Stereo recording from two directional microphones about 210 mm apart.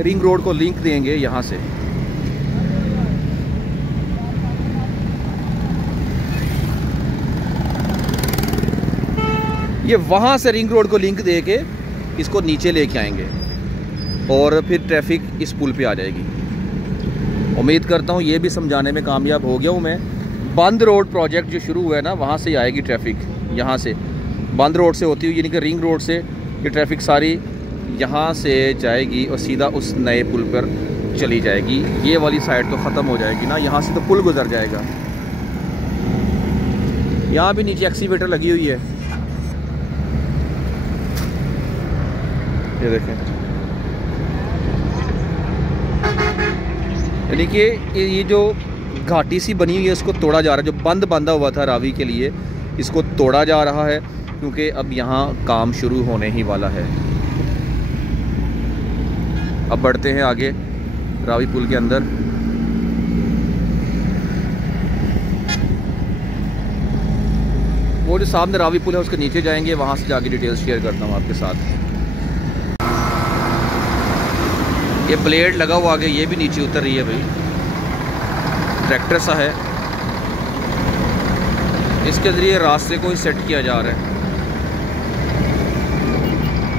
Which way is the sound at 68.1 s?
5° left (ahead or behind).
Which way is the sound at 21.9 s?
Centre (ahead or behind).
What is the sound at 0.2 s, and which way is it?
Speech, 5° left (ahead or behind).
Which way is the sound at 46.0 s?
15° right (ahead or behind).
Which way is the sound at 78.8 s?
10° left (ahead or behind).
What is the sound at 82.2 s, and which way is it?
Speech, 5° left (ahead or behind).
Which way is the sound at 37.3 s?
15° left (ahead or behind).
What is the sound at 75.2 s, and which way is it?
Speech, 5° right (ahead or behind).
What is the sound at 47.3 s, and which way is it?
Speech, centre (ahead or behind).